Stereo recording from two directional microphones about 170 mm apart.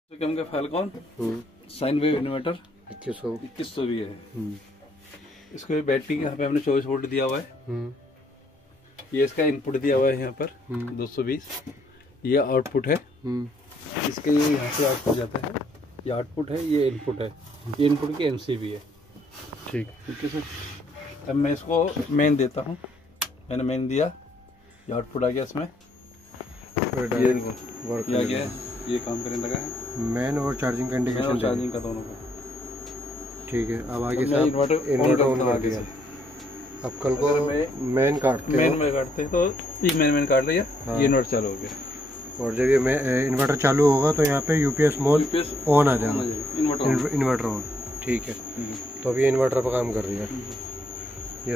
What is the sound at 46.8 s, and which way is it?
Speech, centre (ahead or behind).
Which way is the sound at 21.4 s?
45° left (ahead or behind).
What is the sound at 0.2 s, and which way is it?
Speech, 35° left (ahead or behind).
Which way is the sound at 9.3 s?
50° left (ahead or behind).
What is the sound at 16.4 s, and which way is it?
Speech, 35° right (ahead or behind).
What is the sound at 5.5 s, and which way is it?
Speech, 45° left (ahead or behind).